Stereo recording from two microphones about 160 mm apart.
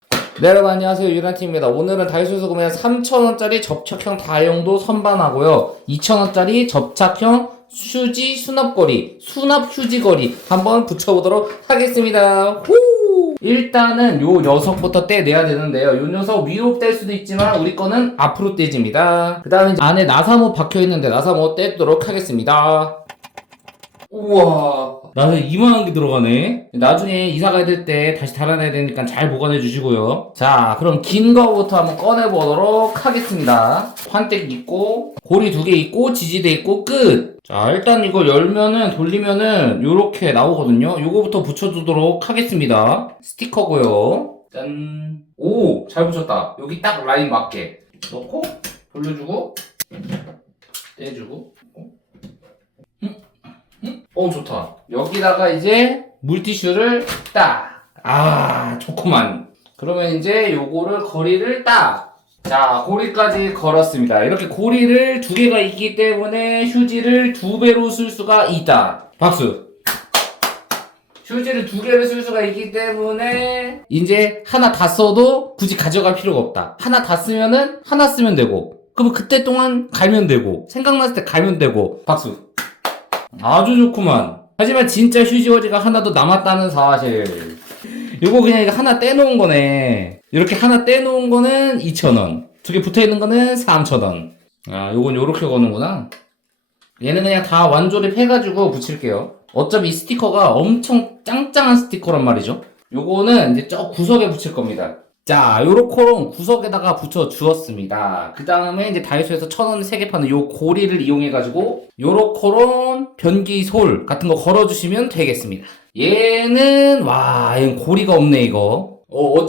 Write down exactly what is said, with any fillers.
네, 여러분 안녕하세요. 유난티입니다. 오늘은 다이소에서 구매한 삼천 원짜리 접착형 다용도 선반하고요, 이천 원짜리 접착형 휴지 수납거리, 수납 휴지거리 한번 붙여보도록 하겠습니다. 후! 일단은 요 녀석부터 떼내야 되는데요. 요 녀석 위로 뗄 수도 있지만 우리 거는 앞으로 떼집니다. 그 다음에 안에 나사모 박혀있는데 나사모 떼도록 하겠습니다. 우와, 나는 이만한 게 들어가네. 나중에 이사 가야 될 때 다시 달아내야 되니까 잘 보관해 주시고요. 자, 그럼 긴 거부터 한번 꺼내 보도록 하겠습니다. 환택 있고 고리 두 개 있고 지지대 있고 끝. 자, 일단 이거 열면은 돌리면은 요렇게 나오거든요. 요거부터 붙여주도록 하겠습니다. 스티커고요. 짠. 오, 잘 붙였다. 여기 딱 라인 맞게 넣고 돌려주고 떼주고. 오, 좋다. 여기다가 이제 물티슈를 딱. 아, 좋구만. 그러면 이제 요거를 거리를 딱. 자, 고리까지 걸었습니다. 이렇게 고리를 두 개가 있기 때문에 휴지를 두 배로 쓸 수가 있다. 박수. 휴지를 두 개를 쓸 수가 있기 때문에 이제 하나 다 써도 굳이 가져갈 필요가 없다. 하나 다 쓰면은 하나 쓰면 되고, 그럼 그때 동안 갈면 되고, 생각났을 때 갈면 되고. 박수. 아주 좋구만. 하지만 진짜 휴지거리가 하나 더 남았다는 사실. 요거 그냥 이거 하나 떼놓은 거네. 이렇게 하나 떼놓은 거는 이천 원, 두 개 붙어있는 거는 삼천 원. 아, 요건 요렇게 거는구나. 얘는 그냥 다 완조립 해가지고 붙일게요. 어차피 이 스티커가 엄청 짱짱한 스티커란 말이죠. 요거는 이제 저 구석에 붙일 겁니다. 자, 요렇게 구석에다가 붙여 주었습니다. 그 다음에 이제 다이소에서 천 원 세 개 파는 요 고리를 이용해가지고 요렇게 변기솔 같은 거 걸어주시면 되겠습니다. 얘는, 와, 얘는 고리가 없네, 이거. 어,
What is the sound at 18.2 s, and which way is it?
A man's voice, 30° left (ahead or behind).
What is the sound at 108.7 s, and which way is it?
Speech, 50° left (ahead or behind).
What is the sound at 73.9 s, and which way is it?
Speech, 35° left (ahead or behind).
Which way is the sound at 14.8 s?
45° left (ahead or behind).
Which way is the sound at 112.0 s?
55° left (ahead or behind).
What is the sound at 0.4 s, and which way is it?
A man's voice, 30° left (ahead or behind).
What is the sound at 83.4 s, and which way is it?
Speech, 35° left (ahead or behind).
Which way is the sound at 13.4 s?
20° left (ahead or behind).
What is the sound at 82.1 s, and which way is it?
Speech, 30° left (ahead or behind).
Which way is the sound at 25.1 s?
45° left (ahead or behind).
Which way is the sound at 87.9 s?
50° left (ahead or behind).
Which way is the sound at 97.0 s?
45° left (ahead or behind).